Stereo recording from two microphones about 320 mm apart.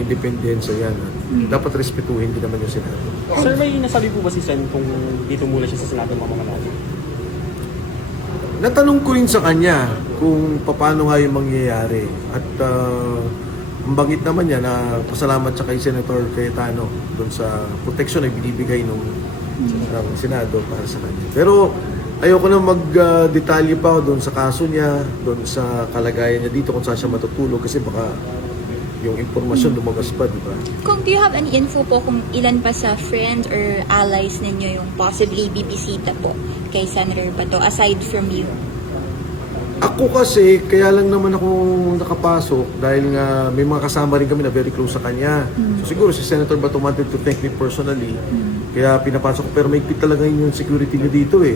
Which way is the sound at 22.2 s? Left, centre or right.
Centre.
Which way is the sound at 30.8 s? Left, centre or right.
Centre.